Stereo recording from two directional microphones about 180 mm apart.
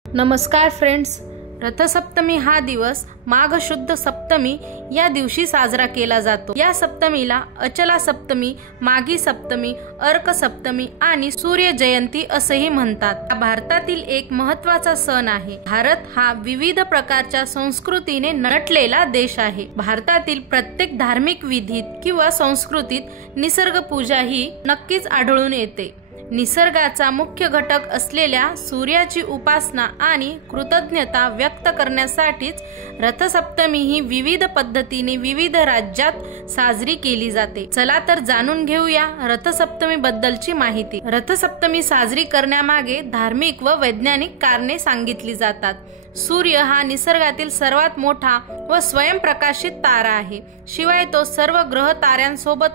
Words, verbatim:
नमस्कार फ्रेंड्स, रथसप्तमी हा दिवस माघ शुद्ध सप्तमी या दिवशी साजरा केला जातो। या सप्तमीला अचला सप्तमी, माघी सप्तमी, अर्क सप्तमी आणि सूर्य जयंती असेही म्हणतात। भारतातील एक महत्त्वाचा सण आहे। भारत हा विविध प्रकारच्या संस्कृतीने नटलेला देश आहे। भारतातील प्रत्येक धार्मिक विधीत किंवा संस्कृतीत निसर्ग पूजा ही नक्कीच आढळून येते। निसर्गाचा मुख्य घटक असलेल्या सूर्याची उपासना आणि कृतज्ञता व्यक्त करण्यासाठीच रथसप्तमी ही विविध पद्धतीने विविध राज्यात साजरी केली जाते। चला तर जाणून घेऊया रथसप्तमी बद्दलची माहिती। रथसप्तमी साजरी करण्यामागे धार्मिक व वैज्ञानिक कारणे सांगितली जातात। सूर्य हा निसर्गातील सर्वात मोठा व स्वयंप्रकाशित तारा आहे। शिवाय तो सर्व ग्रह ताऱ्यांसोबत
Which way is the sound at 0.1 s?
35° right (ahead or behind).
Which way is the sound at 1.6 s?
55° right (ahead or behind).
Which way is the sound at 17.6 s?
55° right (ahead or behind).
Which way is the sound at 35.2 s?
50° right (ahead or behind).